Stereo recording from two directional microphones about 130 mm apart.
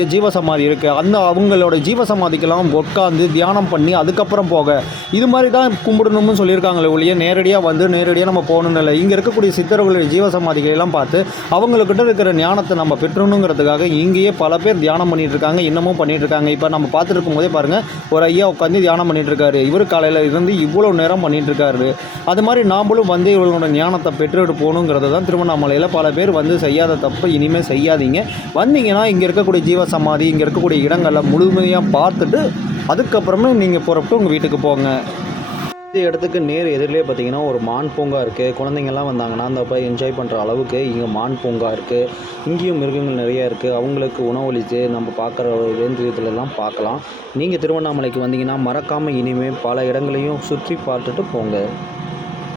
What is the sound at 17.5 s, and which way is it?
A man's voice, 35° left (ahead or behind).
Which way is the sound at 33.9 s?
40° left (ahead or behind).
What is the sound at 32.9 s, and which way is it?
Speech, 25° left (ahead or behind).